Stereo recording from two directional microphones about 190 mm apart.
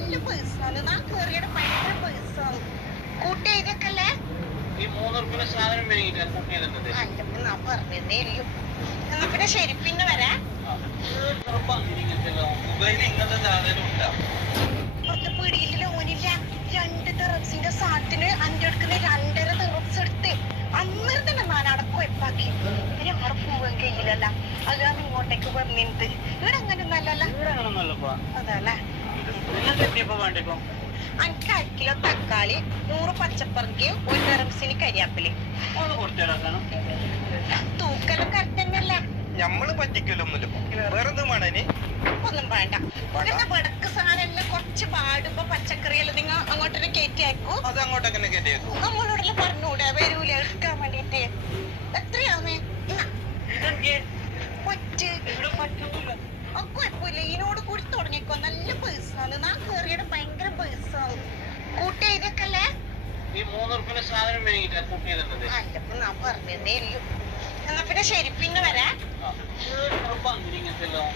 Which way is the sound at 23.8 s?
30° left (ahead or behind).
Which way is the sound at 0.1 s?
30° left (ahead or behind).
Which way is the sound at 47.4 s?
30° left (ahead or behind).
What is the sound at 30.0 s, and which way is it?
Speech, 35° left (ahead or behind).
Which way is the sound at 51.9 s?
30° left (ahead or behind).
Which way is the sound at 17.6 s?
35° left (ahead or behind).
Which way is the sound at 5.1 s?
35° left (ahead or behind).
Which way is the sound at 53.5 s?
40° left (ahead or behind).